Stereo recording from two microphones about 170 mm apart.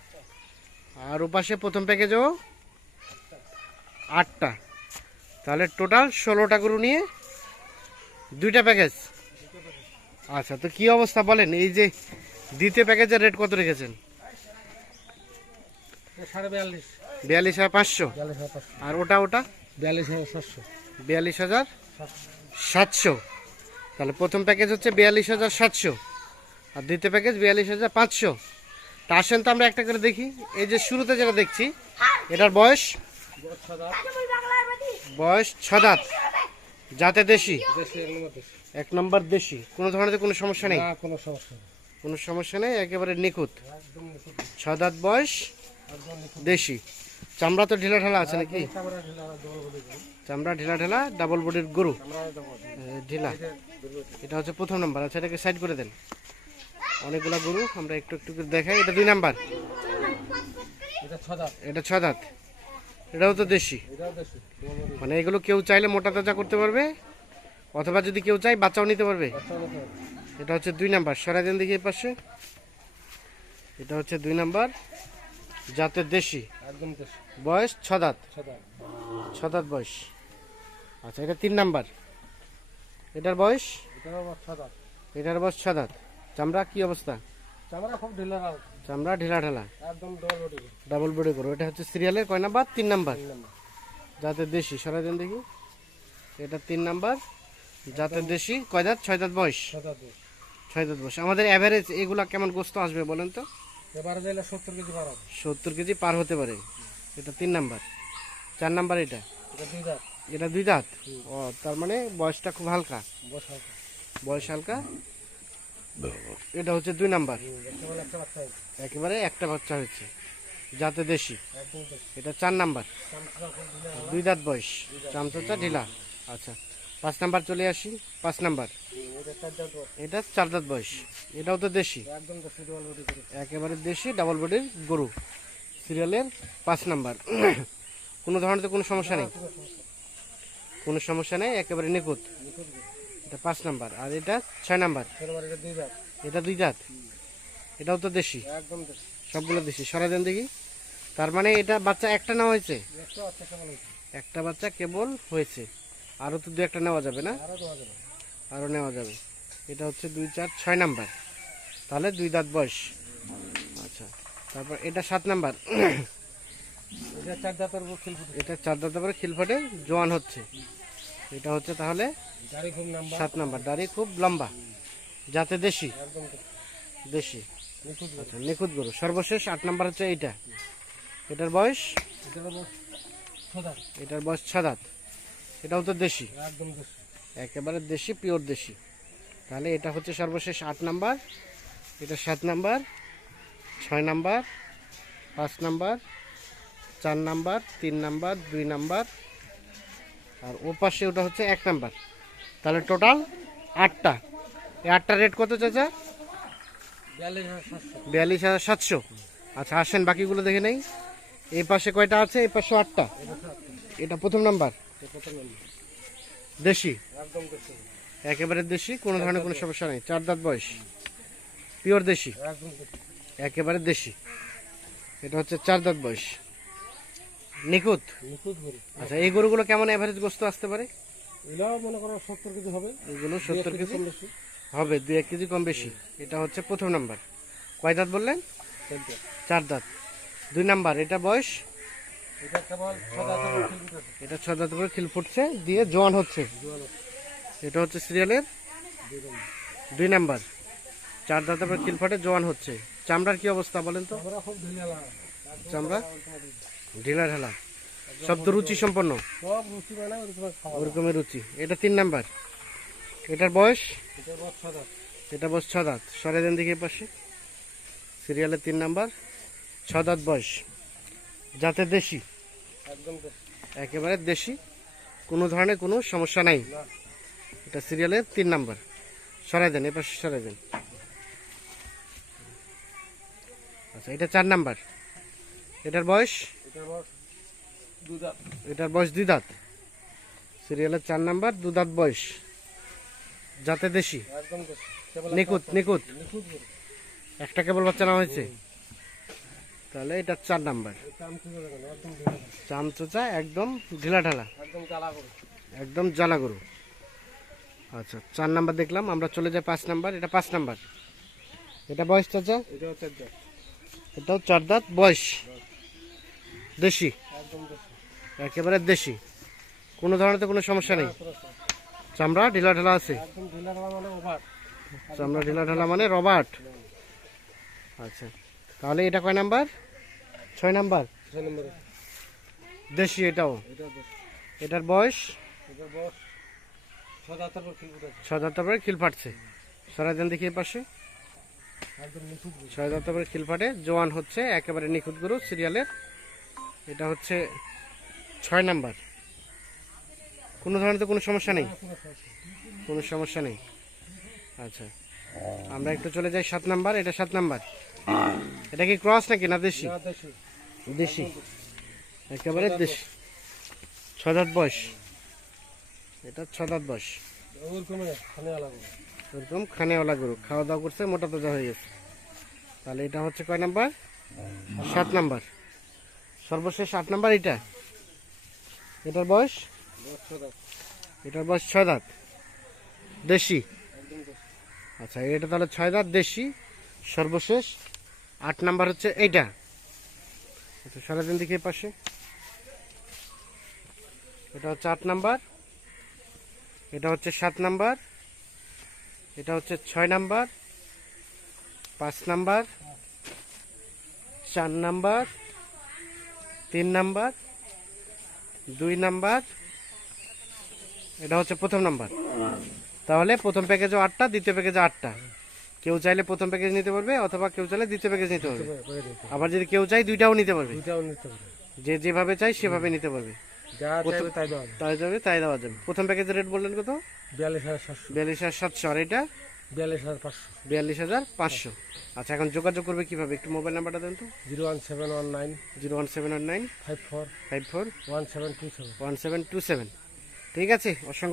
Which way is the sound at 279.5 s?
Centre (ahead or behind).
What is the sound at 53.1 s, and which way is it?
Speech, centre (ahead or behind).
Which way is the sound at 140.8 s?
5° left (ahead or behind).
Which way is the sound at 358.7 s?
5° left (ahead or behind).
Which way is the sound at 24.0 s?
Centre (ahead or behind).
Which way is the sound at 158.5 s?
5° left (ahead or behind).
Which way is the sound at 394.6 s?
15° left (ahead or behind).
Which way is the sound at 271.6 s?
5° right (ahead or behind).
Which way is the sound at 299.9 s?
5° left (ahead or behind).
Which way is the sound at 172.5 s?
65° right (ahead or behind).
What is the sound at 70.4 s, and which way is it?
Speech, centre (ahead or behind).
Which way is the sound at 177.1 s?
Centre (ahead or behind).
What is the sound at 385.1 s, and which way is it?
Speech, 5° left (ahead or behind).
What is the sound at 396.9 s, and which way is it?
Speech, 10° right (ahead or behind).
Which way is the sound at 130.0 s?
5° right (ahead or behind).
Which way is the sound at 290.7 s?
Centre (ahead or behind).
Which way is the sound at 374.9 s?
10° left (ahead or behind).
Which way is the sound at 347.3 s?
5° left (ahead or behind).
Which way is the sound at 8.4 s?
Centre (ahead or behind).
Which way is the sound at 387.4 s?
25° right (ahead or behind).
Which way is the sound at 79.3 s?
Centre (ahead or behind).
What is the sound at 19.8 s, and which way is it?
Speech, 70° right (ahead or behind).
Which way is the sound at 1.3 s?
5° left (ahead or behind).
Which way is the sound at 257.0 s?
5° left (ahead or behind).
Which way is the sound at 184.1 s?
Centre (ahead or behind).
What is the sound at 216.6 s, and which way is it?
Speech, 5° left (ahead or behind).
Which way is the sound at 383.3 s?
5° left (ahead or behind).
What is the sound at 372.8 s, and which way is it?
Speech, 10° left (ahead or behind).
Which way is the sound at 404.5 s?
10° left (ahead or behind).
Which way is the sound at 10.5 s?
15° right (ahead or behind).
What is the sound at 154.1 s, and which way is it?
Speech, 5° left (ahead or behind).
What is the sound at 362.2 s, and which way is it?
Speech, 15° left (ahead or behind).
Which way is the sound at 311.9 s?
20° left (ahead or behind).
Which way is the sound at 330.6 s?
20° left (ahead or behind).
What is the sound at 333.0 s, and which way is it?
Speech, centre (ahead or behind).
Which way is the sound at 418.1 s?
Centre (ahead or behind).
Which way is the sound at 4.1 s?
10° right (ahead or behind).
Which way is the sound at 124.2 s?
5° left (ahead or behind).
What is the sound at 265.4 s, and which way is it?
Speech, 5° left (ahead or behind).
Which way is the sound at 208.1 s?
Centre (ahead or behind).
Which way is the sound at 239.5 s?
5° right (ahead or behind).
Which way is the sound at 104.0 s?
50° right (ahead or behind).